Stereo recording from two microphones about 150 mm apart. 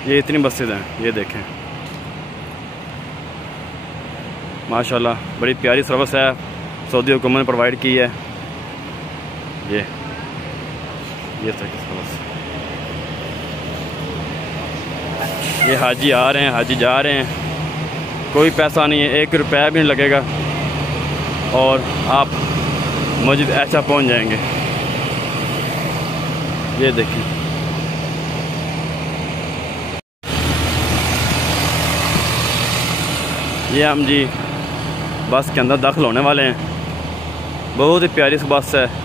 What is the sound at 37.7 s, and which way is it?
Speech, 15° left (ahead or behind).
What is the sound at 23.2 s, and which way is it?
Speech, 5° left (ahead or behind).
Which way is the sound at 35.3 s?
15° left (ahead or behind).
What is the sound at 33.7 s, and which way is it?
Speech, 10° left (ahead or behind).